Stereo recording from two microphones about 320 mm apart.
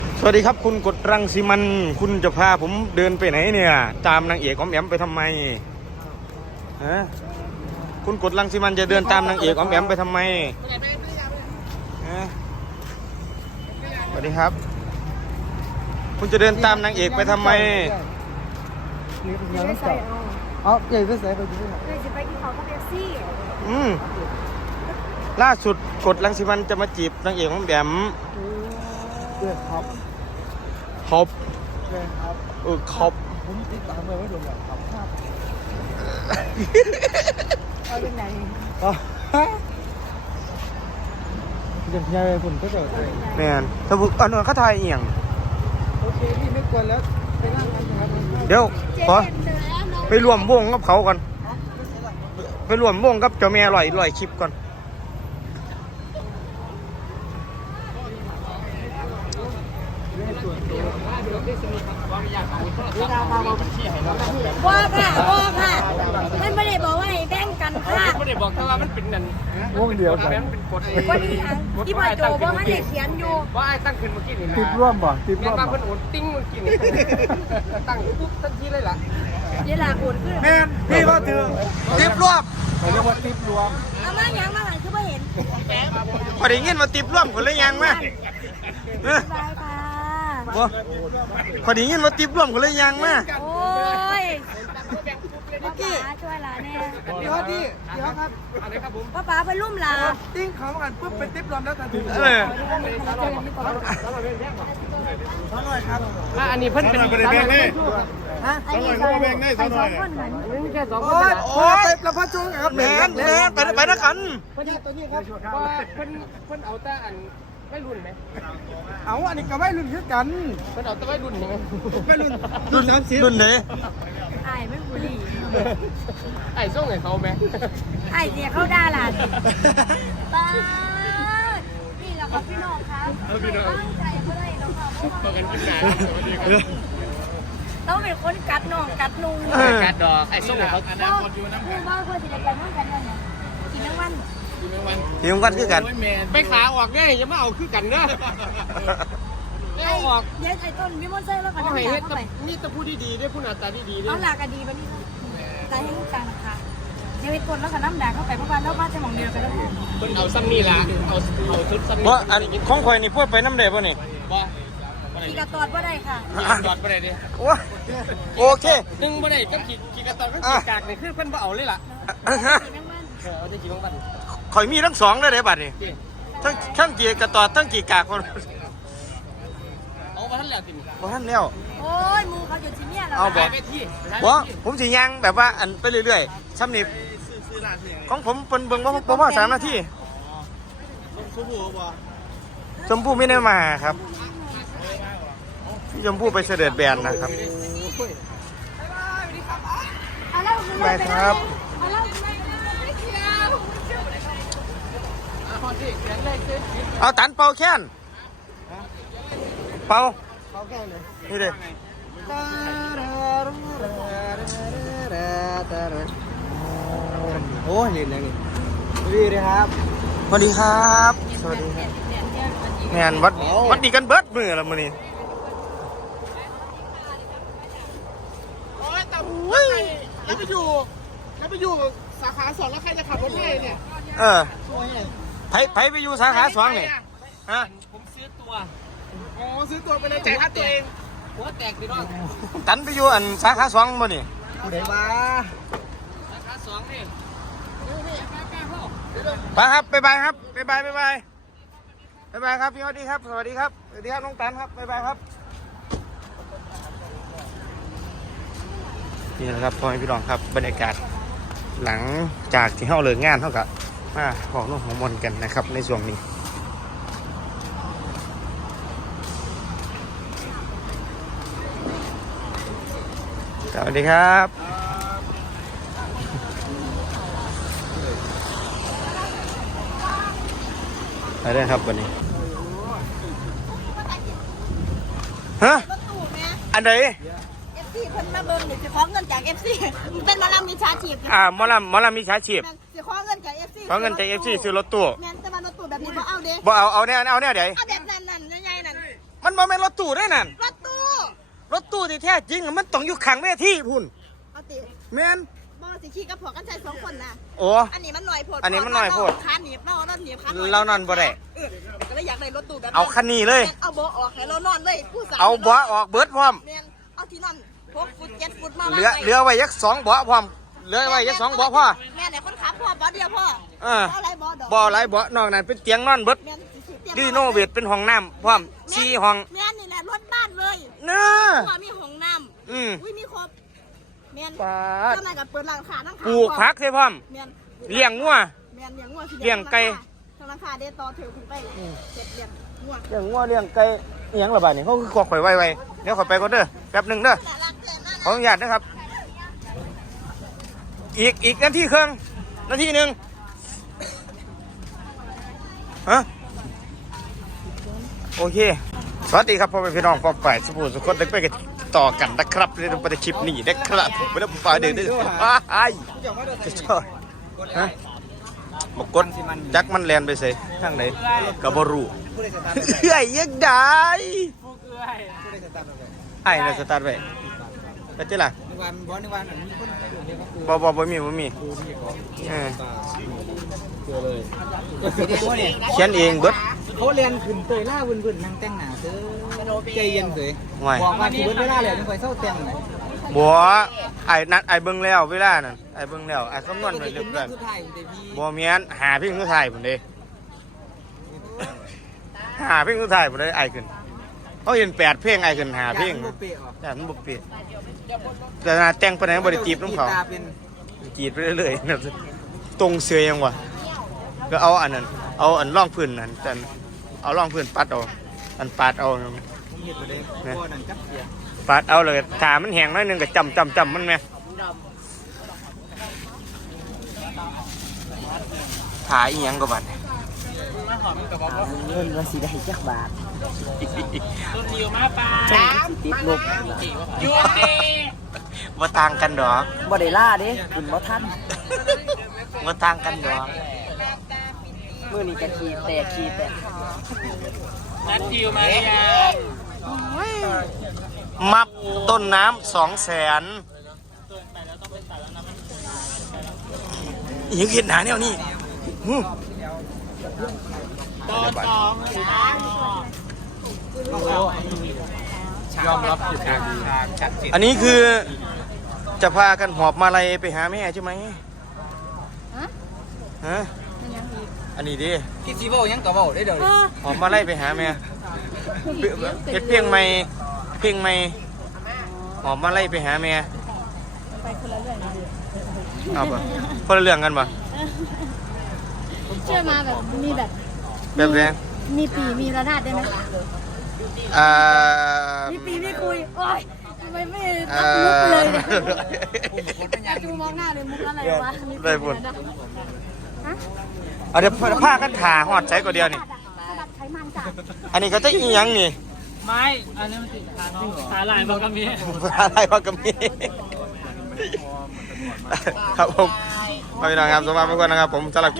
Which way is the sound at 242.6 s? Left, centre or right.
Centre.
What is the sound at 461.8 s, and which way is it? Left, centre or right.
Speech, right.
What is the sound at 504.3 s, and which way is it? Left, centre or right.
Speech, centre.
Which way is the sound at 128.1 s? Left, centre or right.
Centre.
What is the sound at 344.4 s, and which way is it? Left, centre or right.
Speech, centre.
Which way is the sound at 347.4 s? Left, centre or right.
Centre.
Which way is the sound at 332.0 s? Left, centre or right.
Left.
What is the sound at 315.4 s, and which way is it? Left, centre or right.
A man's voice, centre.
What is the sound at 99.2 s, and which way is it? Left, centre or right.
Speech, centre.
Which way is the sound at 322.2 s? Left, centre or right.
Left.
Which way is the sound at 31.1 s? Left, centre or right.
Centre.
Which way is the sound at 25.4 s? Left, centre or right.
Centre.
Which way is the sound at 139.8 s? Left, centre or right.
Left.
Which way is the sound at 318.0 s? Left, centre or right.
Left.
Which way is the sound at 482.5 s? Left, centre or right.
Centre.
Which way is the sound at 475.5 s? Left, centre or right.
Left.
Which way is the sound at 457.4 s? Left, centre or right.
Centre.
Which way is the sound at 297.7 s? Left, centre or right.
Left.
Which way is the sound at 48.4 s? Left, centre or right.
Centre.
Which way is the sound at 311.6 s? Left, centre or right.
Left.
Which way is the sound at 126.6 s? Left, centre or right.
Centre.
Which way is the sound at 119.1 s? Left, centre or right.
Centre.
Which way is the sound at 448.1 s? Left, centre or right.
Left.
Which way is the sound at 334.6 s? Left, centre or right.
Centre.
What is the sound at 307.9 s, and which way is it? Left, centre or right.
Speech, left.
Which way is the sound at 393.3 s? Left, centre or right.
Centre.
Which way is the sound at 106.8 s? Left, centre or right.
Left.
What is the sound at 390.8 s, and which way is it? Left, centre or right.
Speech, centre.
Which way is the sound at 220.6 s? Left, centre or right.
Centre.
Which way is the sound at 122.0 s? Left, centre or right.
Right.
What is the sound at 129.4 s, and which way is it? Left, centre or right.
Speech, right.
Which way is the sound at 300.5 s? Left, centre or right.
Left.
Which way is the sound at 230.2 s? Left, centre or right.
Left.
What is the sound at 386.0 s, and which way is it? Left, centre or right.
Speech, centre.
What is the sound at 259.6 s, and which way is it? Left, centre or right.
Speech, centre.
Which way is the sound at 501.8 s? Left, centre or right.
Centre.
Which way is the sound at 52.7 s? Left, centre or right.
Centre.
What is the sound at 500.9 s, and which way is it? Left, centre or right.
Speech, centre.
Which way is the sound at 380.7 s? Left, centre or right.
Centre.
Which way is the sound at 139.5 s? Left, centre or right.
Centre.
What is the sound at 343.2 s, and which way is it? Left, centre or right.
Speech, centre.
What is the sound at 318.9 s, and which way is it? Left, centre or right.
A man's voice, centre.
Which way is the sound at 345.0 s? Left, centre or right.
Centre.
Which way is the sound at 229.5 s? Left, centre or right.
Centre.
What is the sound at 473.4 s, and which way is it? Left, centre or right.
Speech, centre.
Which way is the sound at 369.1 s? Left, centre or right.
Centre.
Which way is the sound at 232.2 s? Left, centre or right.
Left.